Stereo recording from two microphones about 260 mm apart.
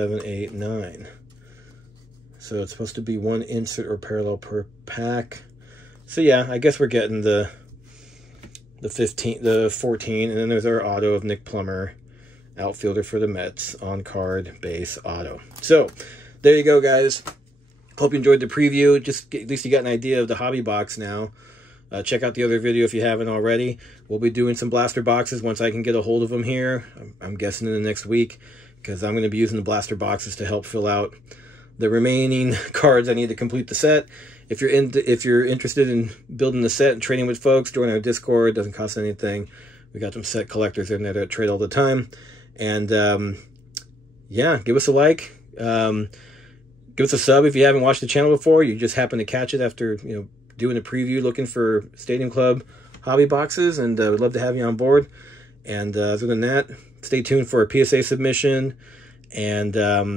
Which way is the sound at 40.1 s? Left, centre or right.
Centre.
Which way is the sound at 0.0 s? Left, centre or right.
Centre.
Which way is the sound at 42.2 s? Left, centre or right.
Right.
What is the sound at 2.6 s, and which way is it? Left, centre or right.
Speech, centre.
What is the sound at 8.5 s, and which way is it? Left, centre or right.
Speech, centre.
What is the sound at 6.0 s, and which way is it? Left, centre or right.
Speech, centre.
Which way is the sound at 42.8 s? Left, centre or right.
Centre.